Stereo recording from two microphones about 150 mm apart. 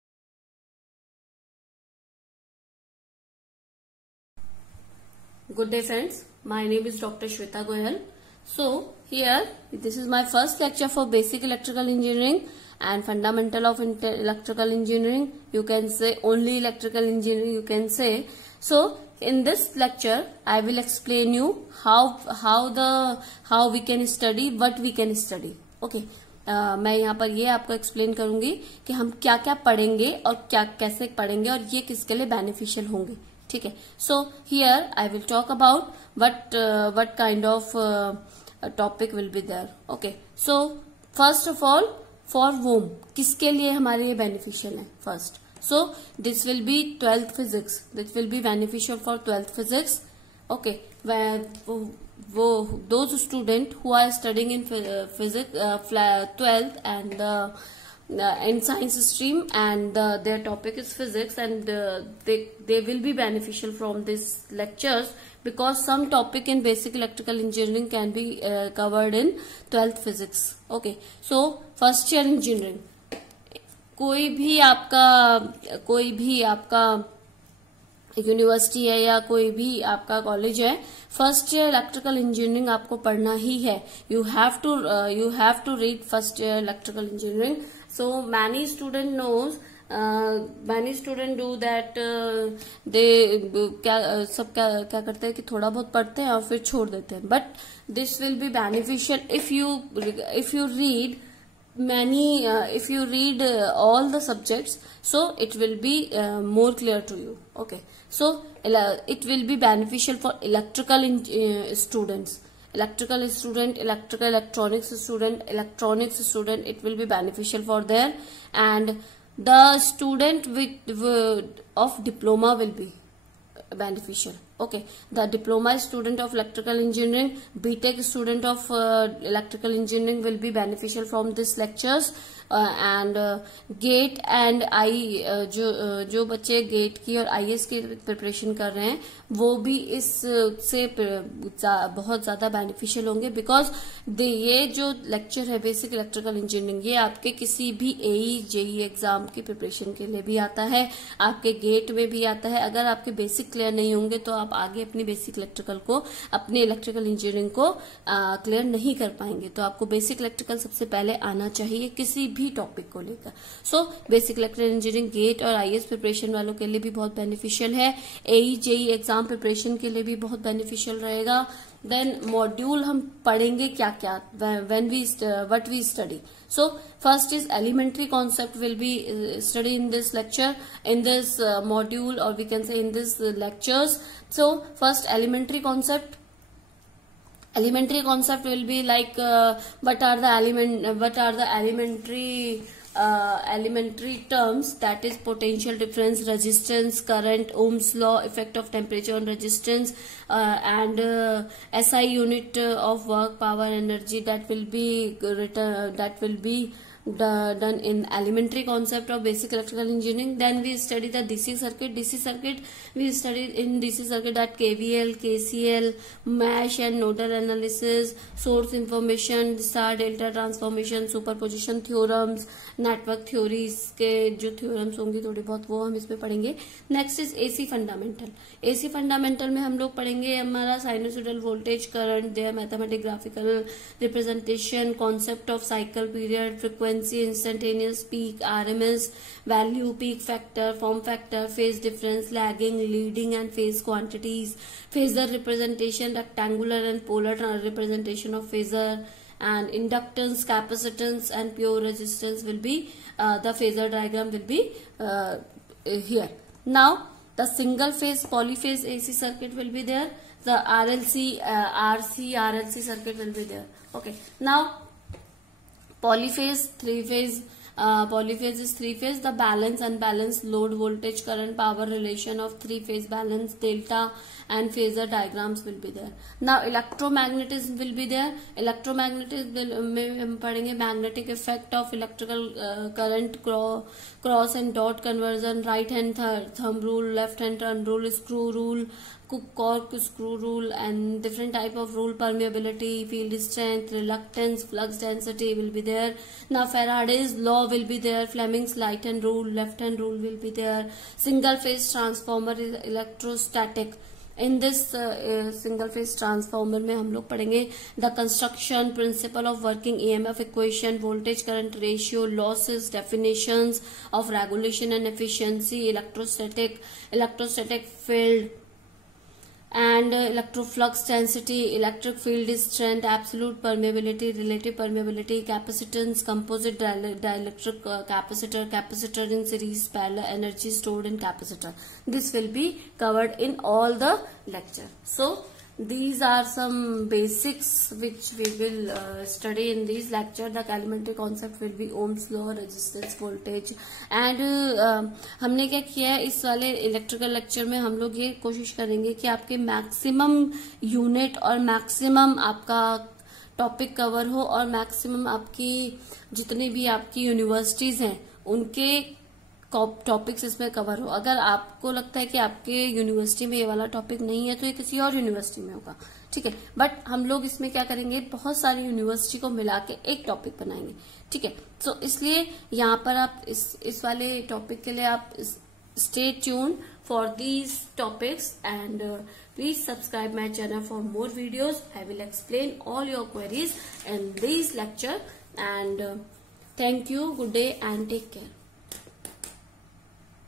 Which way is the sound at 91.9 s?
5° right (ahead or behind).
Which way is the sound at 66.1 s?
35° right (ahead or behind).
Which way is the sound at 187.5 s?
30° right (ahead or behind).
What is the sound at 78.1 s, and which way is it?
Speech, 30° right (ahead or behind).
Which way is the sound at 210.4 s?
55° right (ahead or behind).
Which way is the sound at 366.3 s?
20° right (ahead or behind).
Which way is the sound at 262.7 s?
20° right (ahead or behind).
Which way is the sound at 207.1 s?
25° right (ahead or behind).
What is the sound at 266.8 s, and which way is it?
A woman's voice, 35° right (ahead or behind).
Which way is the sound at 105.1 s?
30° right (ahead or behind).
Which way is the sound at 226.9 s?
50° right (ahead or behind).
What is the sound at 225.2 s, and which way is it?
A woman's voice, 25° right (ahead or behind).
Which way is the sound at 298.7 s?
35° right (ahead or behind).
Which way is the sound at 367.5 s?
20° right (ahead or behind).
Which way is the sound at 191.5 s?
20° right (ahead or behind).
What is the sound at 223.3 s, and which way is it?
A woman's voice, 55° right (ahead or behind).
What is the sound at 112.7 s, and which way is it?
A woman's voice, 30° right (ahead or behind).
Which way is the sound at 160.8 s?
35° right (ahead or behind).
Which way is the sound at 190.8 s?
40° right (ahead or behind).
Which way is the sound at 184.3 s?
25° right (ahead or behind).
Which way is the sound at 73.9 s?
45° right (ahead or behind).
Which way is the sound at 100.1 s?
35° right (ahead or behind).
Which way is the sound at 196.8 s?
50° right (ahead or behind).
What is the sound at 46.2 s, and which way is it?
A woman's voice, 35° right (ahead or behind).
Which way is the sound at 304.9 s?
20° right (ahead or behind).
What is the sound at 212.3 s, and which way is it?
A woman's voice, 50° right (ahead or behind).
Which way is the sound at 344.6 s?
25° right (ahead or behind).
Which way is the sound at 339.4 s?
5° right (ahead or behind).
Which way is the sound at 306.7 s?
40° right (ahead or behind).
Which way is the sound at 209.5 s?
30° right (ahead or behind).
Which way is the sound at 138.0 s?
25° right (ahead or behind).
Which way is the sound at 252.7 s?
40° right (ahead or behind).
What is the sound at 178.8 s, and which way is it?
A woman's voice, 45° right (ahead or behind).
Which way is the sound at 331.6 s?
20° right (ahead or behind).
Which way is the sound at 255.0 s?
25° right (ahead or behind).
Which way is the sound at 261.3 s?
15° right (ahead or behind).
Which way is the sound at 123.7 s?
25° right (ahead or behind).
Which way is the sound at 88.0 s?
15° right (ahead or behind).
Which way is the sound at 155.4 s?
35° right (ahead or behind).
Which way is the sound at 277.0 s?
35° right (ahead or behind).